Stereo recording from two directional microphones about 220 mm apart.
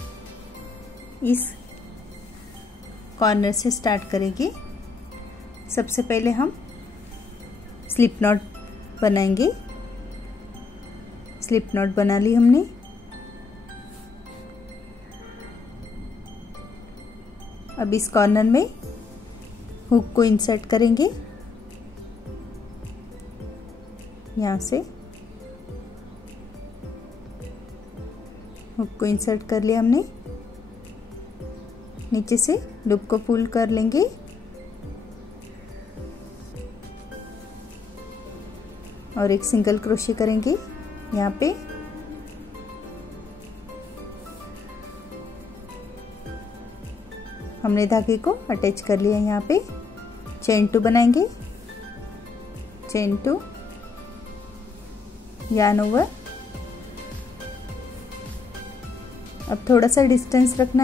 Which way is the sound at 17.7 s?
15° left (ahead or behind).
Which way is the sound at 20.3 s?
15° left (ahead or behind).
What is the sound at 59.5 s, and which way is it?
A woman's voice, 15° left (ahead or behind).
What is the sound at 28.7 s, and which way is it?
A woman's voice, 15° left (ahead or behind).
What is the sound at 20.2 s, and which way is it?
A woman's voice, 15° left (ahead or behind).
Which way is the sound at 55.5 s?
15° left (ahead or behind).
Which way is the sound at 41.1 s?
15° left (ahead or behind).